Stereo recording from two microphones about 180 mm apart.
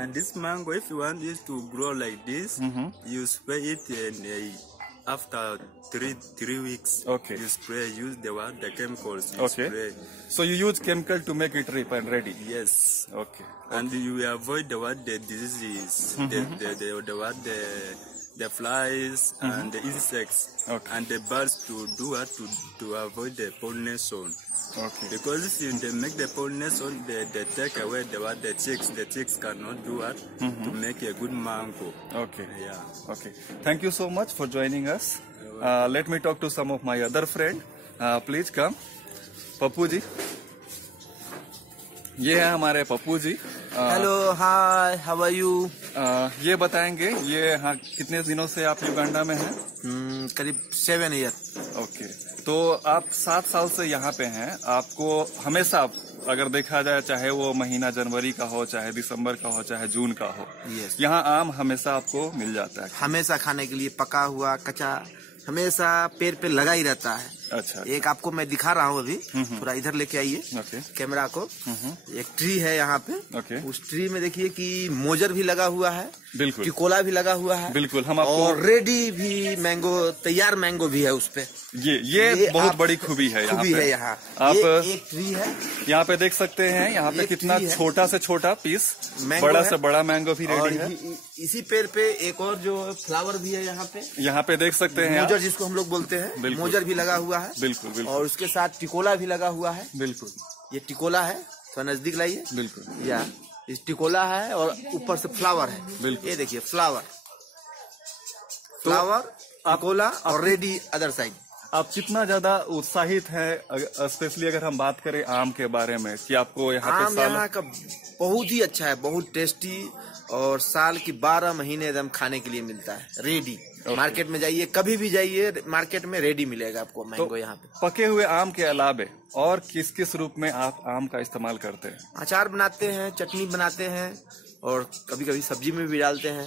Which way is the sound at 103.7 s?
10° left (ahead or behind).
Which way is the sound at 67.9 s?
15° left (ahead or behind).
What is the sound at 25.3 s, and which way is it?
Speech, 15° left (ahead or behind).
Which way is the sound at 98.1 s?
10° left (ahead or behind).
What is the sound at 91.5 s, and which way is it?
Speech, 15° left (ahead or behind).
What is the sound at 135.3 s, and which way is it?
A man's voice, 5° left (ahead or behind).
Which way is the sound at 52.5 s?
10° right (ahead or behind).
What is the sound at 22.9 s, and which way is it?
Speech, 15° left (ahead or behind).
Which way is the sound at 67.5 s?
10° right (ahead or behind).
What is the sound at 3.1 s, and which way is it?
Speech, 15° left (ahead or behind).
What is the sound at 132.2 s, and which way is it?
A man's voice, centre (ahead or behind).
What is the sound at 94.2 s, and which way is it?
Speech, 10° right (ahead or behind).